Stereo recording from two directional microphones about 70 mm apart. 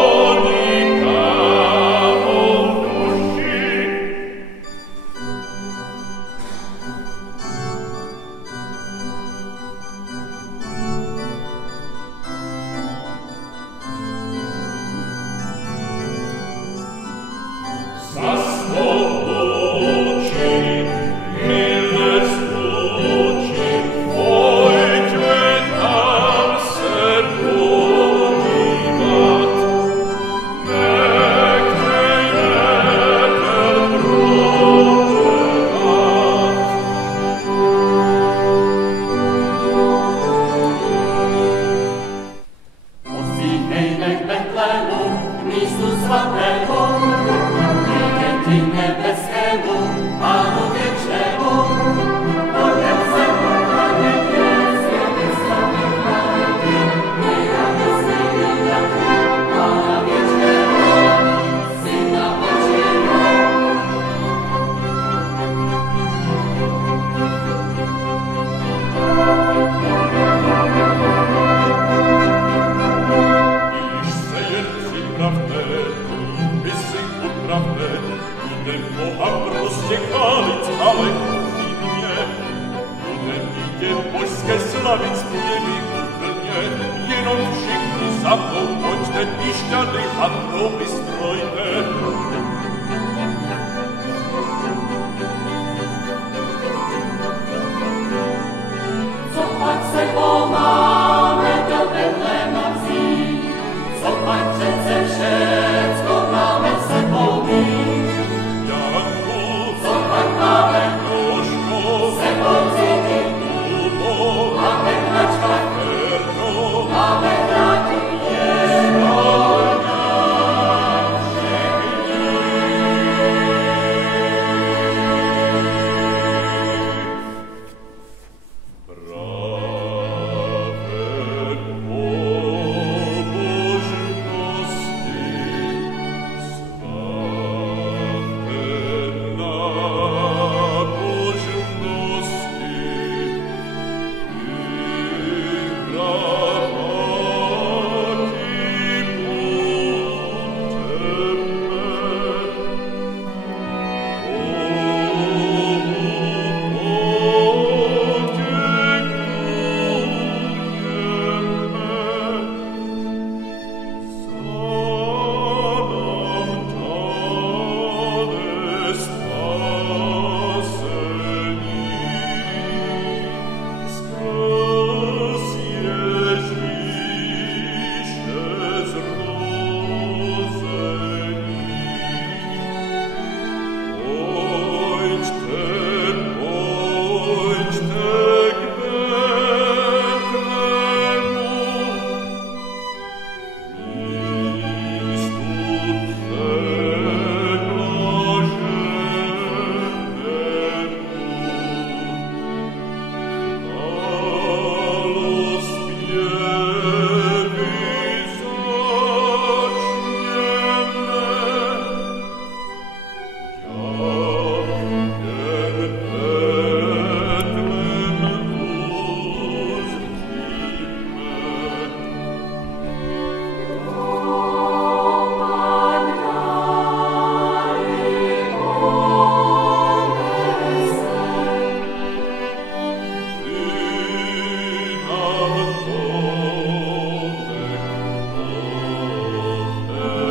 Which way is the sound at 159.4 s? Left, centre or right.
Centre.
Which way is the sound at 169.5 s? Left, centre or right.
Right.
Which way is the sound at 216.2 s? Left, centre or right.
Right.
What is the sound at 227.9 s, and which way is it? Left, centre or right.
Music, centre.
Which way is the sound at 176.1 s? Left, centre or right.
Right.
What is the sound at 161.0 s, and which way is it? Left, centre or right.
Music, right.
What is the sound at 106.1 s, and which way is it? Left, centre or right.
Music, centre.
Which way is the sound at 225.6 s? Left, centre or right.
Centre.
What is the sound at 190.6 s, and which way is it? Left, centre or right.
Music, right.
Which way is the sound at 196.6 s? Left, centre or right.
Right.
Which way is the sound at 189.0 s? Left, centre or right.
Right.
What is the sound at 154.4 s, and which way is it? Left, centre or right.
Music, right.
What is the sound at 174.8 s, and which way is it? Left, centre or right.
Music, right.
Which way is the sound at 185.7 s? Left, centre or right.
Right.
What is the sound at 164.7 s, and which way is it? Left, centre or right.
Music, right.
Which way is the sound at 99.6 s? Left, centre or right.
Centre.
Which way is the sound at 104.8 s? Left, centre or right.
Centre.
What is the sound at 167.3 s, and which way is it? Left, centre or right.
Music, right.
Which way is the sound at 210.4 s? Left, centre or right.
Right.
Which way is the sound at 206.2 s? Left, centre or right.
Right.